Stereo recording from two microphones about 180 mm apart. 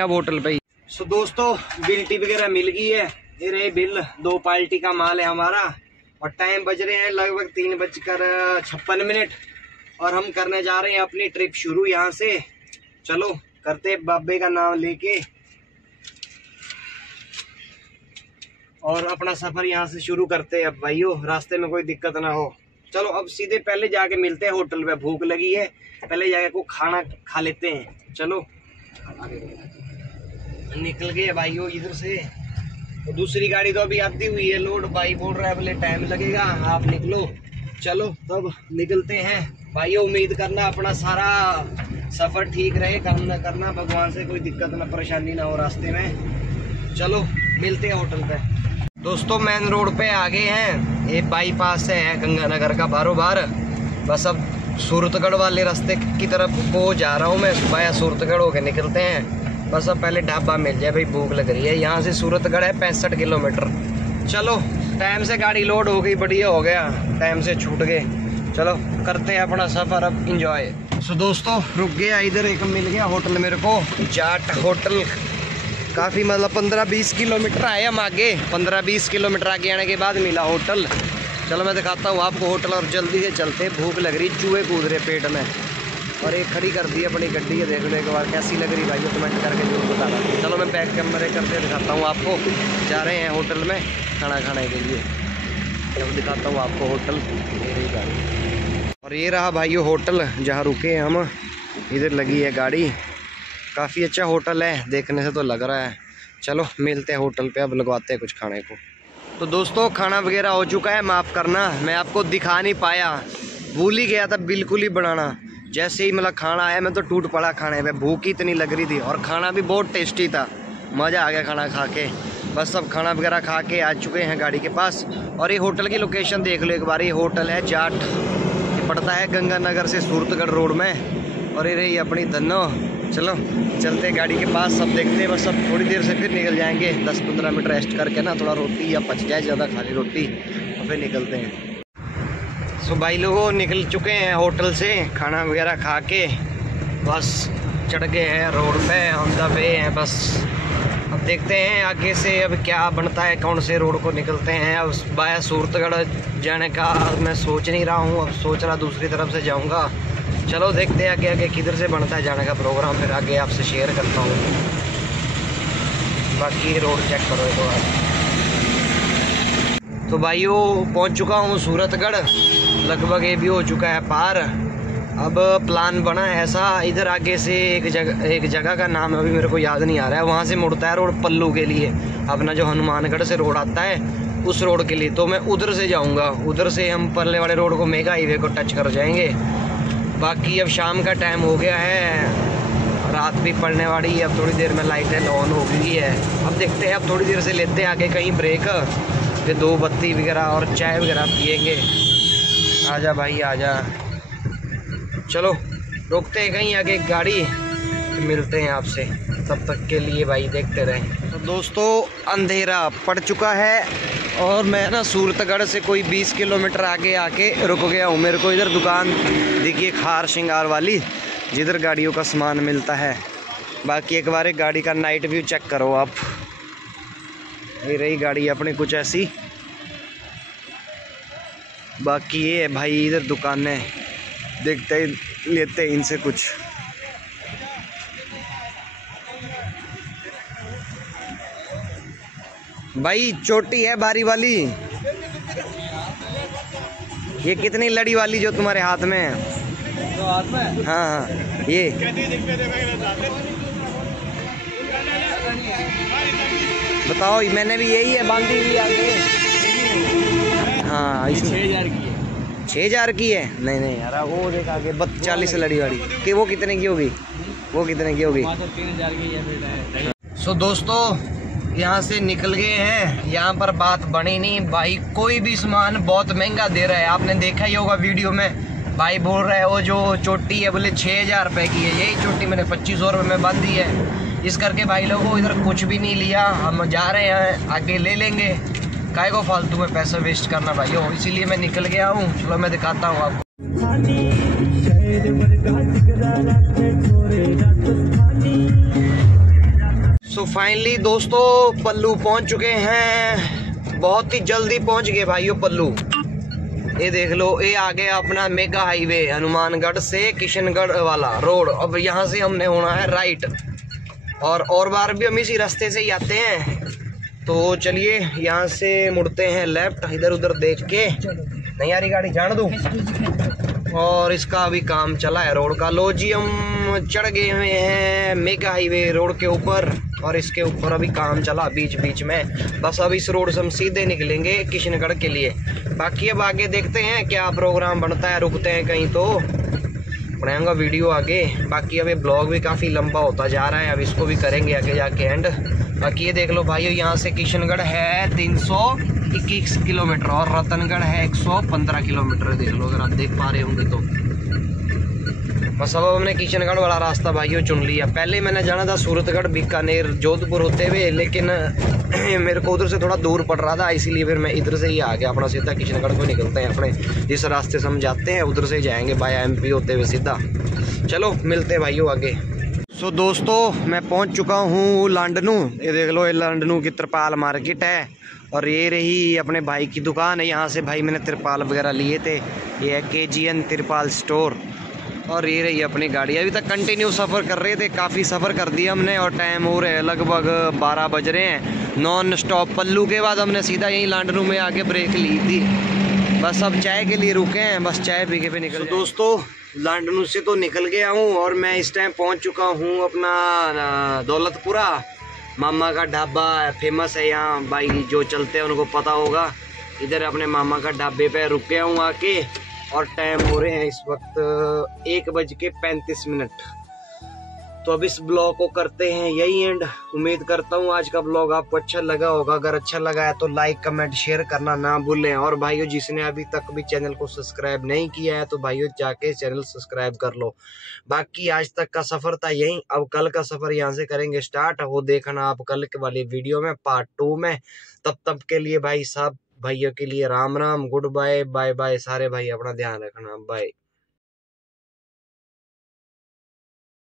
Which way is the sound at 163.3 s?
5° left (ahead or behind).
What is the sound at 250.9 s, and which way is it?
Speech, 10° left (ahead or behind).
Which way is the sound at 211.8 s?
Centre (ahead or behind).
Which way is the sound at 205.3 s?
10° left (ahead or behind).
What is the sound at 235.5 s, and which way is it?
A man's voice, 15° left (ahead or behind).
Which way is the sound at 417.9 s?
10° left (ahead or behind).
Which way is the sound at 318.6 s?
20° left (ahead or behind).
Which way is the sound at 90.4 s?
10° right (ahead or behind).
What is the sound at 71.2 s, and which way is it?
Speech, centre (ahead or behind).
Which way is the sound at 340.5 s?
5° left (ahead or behind).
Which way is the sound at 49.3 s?
5° left (ahead or behind).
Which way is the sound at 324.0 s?
5° left (ahead or behind).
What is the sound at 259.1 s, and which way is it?
Music, 65° left (ahead or behind).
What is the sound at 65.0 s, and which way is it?
Speech, centre (ahead or behind).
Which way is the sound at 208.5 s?
5° left (ahead or behind).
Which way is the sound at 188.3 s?
5° left (ahead or behind).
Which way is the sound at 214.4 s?
Centre (ahead or behind).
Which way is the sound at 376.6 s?
15° left (ahead or behind).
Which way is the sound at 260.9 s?
10° left (ahead or behind).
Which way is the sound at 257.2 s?
10° left (ahead or behind).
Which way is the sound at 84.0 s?
10° right (ahead or behind).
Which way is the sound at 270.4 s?
5° left (ahead or behind).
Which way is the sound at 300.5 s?
5° left (ahead or behind).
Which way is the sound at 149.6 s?
Centre (ahead or behind).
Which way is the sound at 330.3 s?
5° left (ahead or behind).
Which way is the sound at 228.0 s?
5° left (ahead or behind).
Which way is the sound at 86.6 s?
15° right (ahead or behind).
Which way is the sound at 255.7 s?
55° left (ahead or behind).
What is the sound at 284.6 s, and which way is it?
A man's voice, 5° left (ahead or behind).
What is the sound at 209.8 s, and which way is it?
Speech, 5° left (ahead or behind).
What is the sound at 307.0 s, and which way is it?
Speech, 5° left (ahead or behind).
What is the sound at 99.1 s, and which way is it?
A man's voice, centre (ahead or behind).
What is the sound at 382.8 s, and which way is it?
Speech, 15° left (ahead or behind).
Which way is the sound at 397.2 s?
25° left (ahead or behind).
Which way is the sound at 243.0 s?
10° left (ahead or behind).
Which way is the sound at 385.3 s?
Centre (ahead or behind).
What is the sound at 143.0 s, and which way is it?
Speech, 5° left (ahead or behind).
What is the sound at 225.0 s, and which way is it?
Speech, 5° left (ahead or behind).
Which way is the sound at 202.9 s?
10° left (ahead or behind).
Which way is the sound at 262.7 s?
10° left (ahead or behind).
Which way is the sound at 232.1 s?
5° left (ahead or behind).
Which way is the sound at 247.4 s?
10° left (ahead or behind).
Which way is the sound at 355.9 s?
10° left (ahead or behind).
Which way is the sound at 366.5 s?
5° left (ahead or behind).